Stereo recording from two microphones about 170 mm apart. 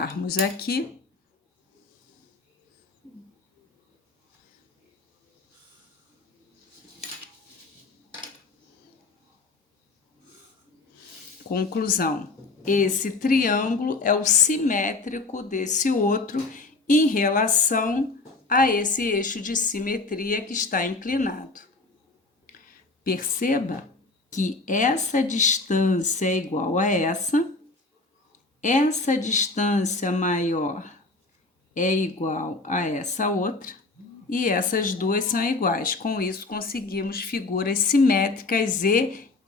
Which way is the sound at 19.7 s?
55° left (ahead or behind).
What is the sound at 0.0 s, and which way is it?
Speech, 65° left (ahead or behind).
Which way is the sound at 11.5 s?
65° left (ahead or behind).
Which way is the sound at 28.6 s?
45° left (ahead or behind).